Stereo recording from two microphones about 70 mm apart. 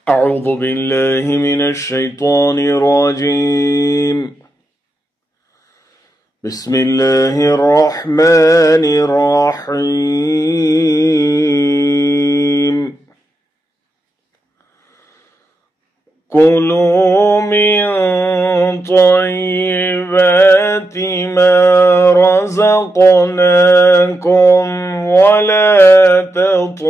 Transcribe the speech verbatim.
أعوذ بالله من الشيطان الرجيم. بسم الله الرحمن الرحيم. كلوا من طيبات ما رزقناكم ولا تطغوا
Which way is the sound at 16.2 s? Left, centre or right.
Left.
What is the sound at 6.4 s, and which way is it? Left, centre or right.
Speech, left.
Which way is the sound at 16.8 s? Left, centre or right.
Left.